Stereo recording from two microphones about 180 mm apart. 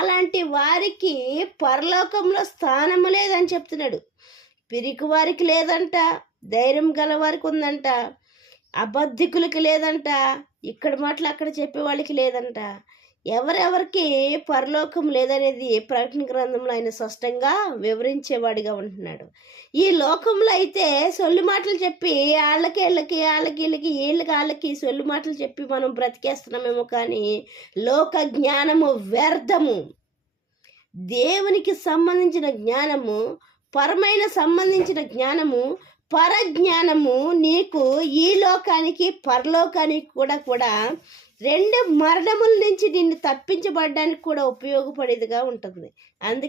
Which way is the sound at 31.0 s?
20° left (ahead or behind).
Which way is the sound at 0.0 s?
20° left (ahead or behind).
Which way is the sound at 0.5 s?
20° left (ahead or behind).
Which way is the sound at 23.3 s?
20° left (ahead or behind).